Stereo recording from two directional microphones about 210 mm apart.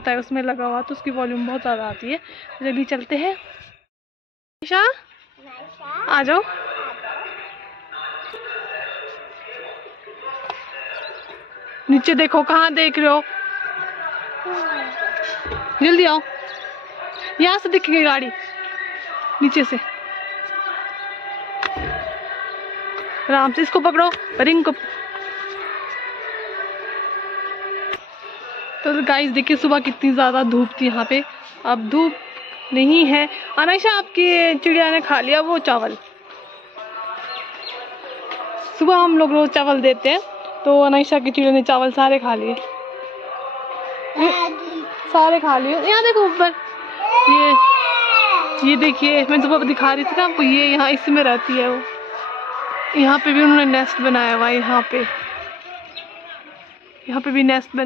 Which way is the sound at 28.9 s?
Centre (ahead or behind).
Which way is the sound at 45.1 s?
15° right (ahead or behind).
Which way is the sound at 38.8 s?
5° right (ahead or behind).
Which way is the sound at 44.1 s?
30° right (ahead or behind).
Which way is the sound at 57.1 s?
5° left (ahead or behind).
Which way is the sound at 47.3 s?
5° right (ahead or behind).